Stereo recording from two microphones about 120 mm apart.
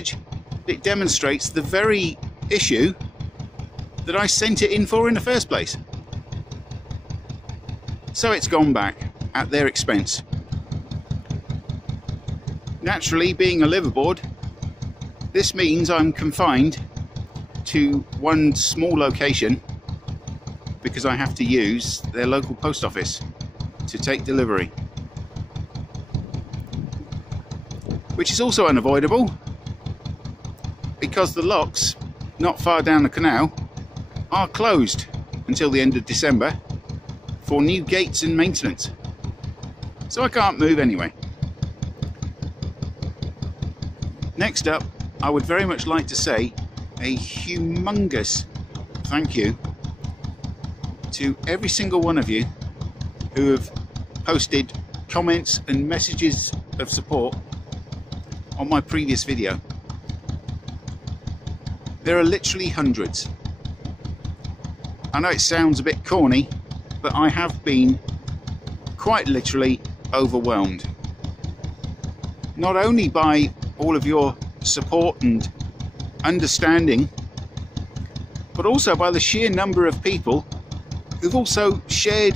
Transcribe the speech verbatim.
It demonstrates the very issue that I sent it in for in the first place. So it's gone back at their expense. Naturally, being a liveaboard, this means I'm confined to one small location because I have to use their local post office to take delivery, which is also unavoidable because the locks not far down the canal are closed until the end of December for new gates and maintenance, so I can't move anyway. Next up, I would very much like to say a humongous thank you to every single one of you who have posted comments and messages of support on my previous video. There are literally hundreds. I know it sounds a bit corny, but I have been quite literally overwhelmed. Not only by all of your support and understanding, but also by the sheer number of people who've also shared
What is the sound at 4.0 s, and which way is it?
Speech, centre (ahead or behind).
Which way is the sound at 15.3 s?
Centre (ahead or behind).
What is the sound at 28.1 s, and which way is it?
Speech, centre (ahead or behind).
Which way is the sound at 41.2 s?
45° left (ahead or behind).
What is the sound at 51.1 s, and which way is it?
Speech, 5° left (ahead or behind).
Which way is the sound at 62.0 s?
5° left (ahead or behind).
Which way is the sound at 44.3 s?
Centre (ahead or behind).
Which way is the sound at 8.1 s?
5° right (ahead or behind).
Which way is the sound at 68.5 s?
5° left (ahead or behind).